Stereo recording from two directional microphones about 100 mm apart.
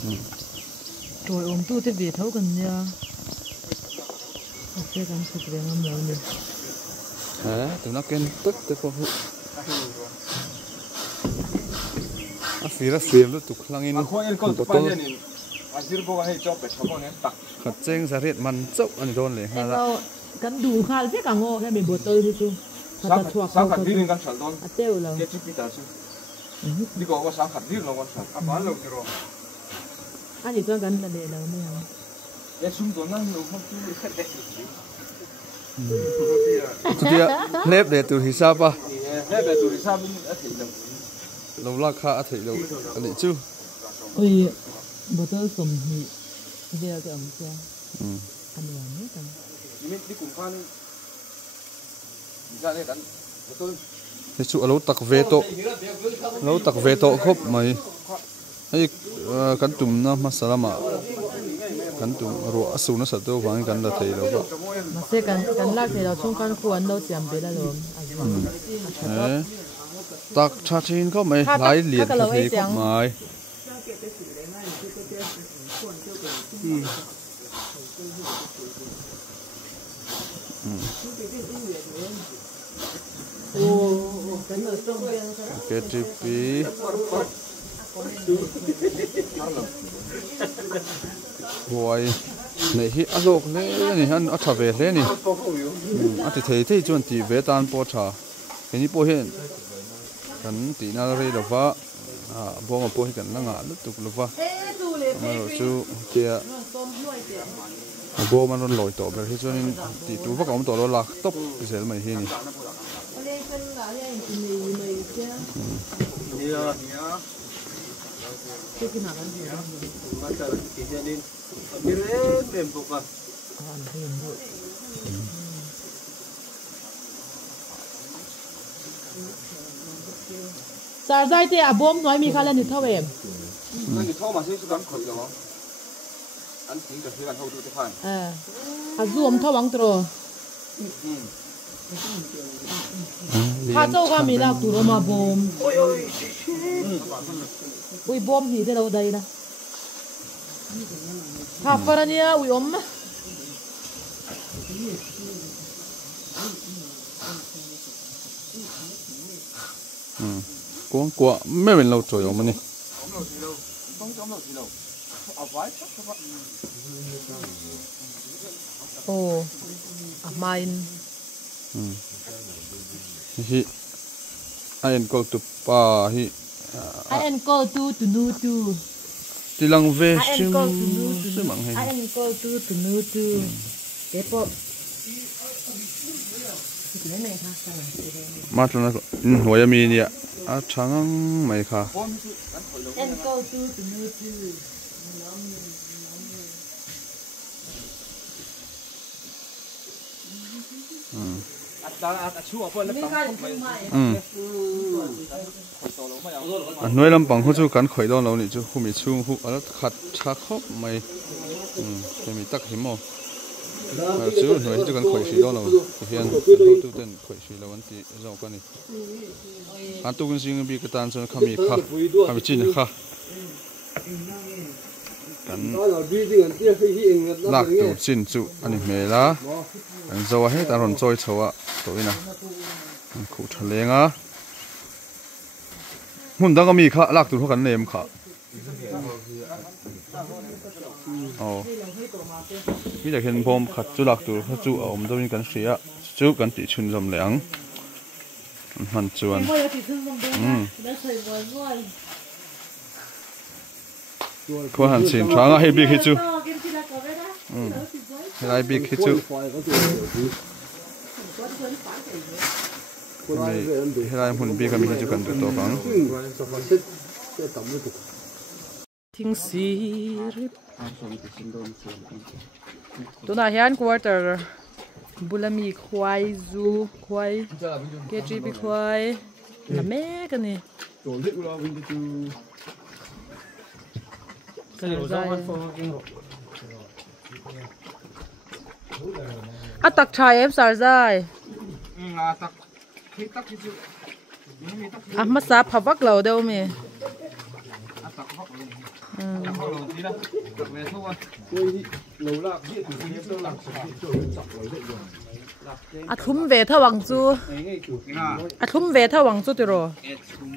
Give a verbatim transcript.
rồi ôm tu thì về thấu cần nha ok cần sụp về ngâm nhiều nhỉ hả tụi nó kén tức tới qua hụ à phía là phía nó tụt lăng in tụt to khát chênh giá rệt mặn chốc anh đônเลยha là cần đủ khai biết cả ngô cái mình bột tơi đi chứ sáng sáng khát đi nên cần sẵn đôn tiêu là cái chip ta chứ đi có có sáng khát đi nó còn sẵn à bán lâu rồi anh chỉ cho cần là để lâu mới hả cái súng đốn nó lâu không cứ khát đẹp tụi đi nếp để tụi hì sa pa nếp để tụi hì sa mình ở thị đâu lâu la khá ở thị đâu anh đi chứ ôi bữa tới sầm hì giờ cái ẩm chưa anh làm hết rồi mình đi cùng phan ra đây đánh bữa tới cái chỗ lâu tắc về tổ lâu tắc về tổ khóc mày ấy cắn tùm nó masala mà cắn tùm ruộng sầu nó sợ tôi vàng cắn là thấy đâu vậy mà sẽ cắn cắn lắc thì là xung quanh khuôn đâu xem bé là rồi đấy tắc cha chín có mày lái liền thì có mày cái tivi hoài này hi alo này này hắn ở trà về thế này à thì thấy thấy chuẩn thì về tan po trà cái này po hiện cần tí nào đây là vợ à po mà po hiện cần là ngã lúc tục là vợ mà rồi chú kia po mà nó lội tổ về thế cho nên thì chú vợ ông tổ nó lạc tốc cái gì mà hi này cái cái nào cái gì đó, mà chờ cái gì đi, đi lên đệm phục à, sao vậy thì à bom nói mi khai lên thì thâu em, cái thâu mà sẽ gắn khởi rồi, anh tính cái sẽ gắn thâu được phải, à, à zoom thâu bằng trò, ha châu qua mi là tụi nó mà bom. ui bom gì thế đâu đây nè hà phật nha ui ôm ừ cuốn cuộn mấy bên lâu trời ôm này ồ à mai ừ I and call to pa hi. I and call to to nu to. Tilang ve sim simang he. I and call to to nu to. Kepo. Matla na in hoya mi ni a changang mai kha. And call to to nu to. Hmm. Nói làm bằng hút chú cắn khởi đó lâu này chú hôm nay chú hút ở khát chả khóc mày, thì mình tắc hiểm mò, chú nói chú cắn khởi xí đó lâu, hiện hút tu tên khởi xí là vấn đề giàu cái này, anh tu cái gì bị cái tan cho kami khá, kami chín khá, cắn lạc tu chín chú anh mày lá. Anh giàu hết ta còn chơi chầu ạ, tối nè, cụ thật lên á, hôm đó có mì khá lạc tụi nó cắn nêm khá, ồ, bây giờ hiện bom khát chú lạc tụi nó chú ở ông đâu đi cắn xí á, chú cắn tỉ chun dầm lẻng, hoàn chuan, có hẳn xin thoáng á hay biết hết chú. Lại bị khít chú, lại muốn bị cái gì chú cần được tổ phẳng. Thinh xì, tụi nào hiện quarter, bulami khoai zu khoai, cái gì bị khoai, là mấy cái này. À tắc trai em sao rồi? À mất sáp học vắt lầu đâu mày? À thum về thao bằng chú. À thum về thao bằng chú rồi.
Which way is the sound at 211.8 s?
20° right (ahead or behind).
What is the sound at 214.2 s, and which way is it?
Speech, 15° right (ahead or behind).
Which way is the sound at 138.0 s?
45° left (ahead or behind).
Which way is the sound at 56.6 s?
35° right (ahead or behind).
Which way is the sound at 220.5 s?
15° right (ahead or behind).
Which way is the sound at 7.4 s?
30° right (ahead or behind).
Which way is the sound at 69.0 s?
15° right (ahead or behind).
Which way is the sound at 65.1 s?
40° left (ahead or behind).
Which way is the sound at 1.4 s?
20° left (ahead or behind).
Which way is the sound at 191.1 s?
25° right (ahead or behind).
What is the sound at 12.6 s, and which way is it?
Speech, 25° right (ahead or behind).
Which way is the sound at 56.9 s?
20° right (ahead or behind).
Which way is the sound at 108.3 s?
20° right (ahead or behind).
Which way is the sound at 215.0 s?
15° right (ahead or behind).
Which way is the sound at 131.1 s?
50° left (ahead or behind).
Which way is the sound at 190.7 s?
30° right (ahead or behind).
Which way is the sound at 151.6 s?
40° left (ahead or behind).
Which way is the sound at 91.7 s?
20° right (ahead or behind).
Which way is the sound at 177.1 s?
55° left (ahead or behind).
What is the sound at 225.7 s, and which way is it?
Speech, 40° right (ahead or behind).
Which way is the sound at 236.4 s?
Centre (ahead or behind).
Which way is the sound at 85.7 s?
20° right (ahead or behind).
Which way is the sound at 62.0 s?
35° right (ahead or behind).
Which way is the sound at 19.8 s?
40° left (ahead or behind).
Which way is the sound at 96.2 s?
30° right (ahead or behind).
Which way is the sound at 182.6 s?
75° right (ahead or behind).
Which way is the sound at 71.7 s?
15° right (ahead or behind).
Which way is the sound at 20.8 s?
50° left (ahead or behind).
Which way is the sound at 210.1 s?
10° right (ahead or behind).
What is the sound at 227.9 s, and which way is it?
Speech, 5° right (ahead or behind).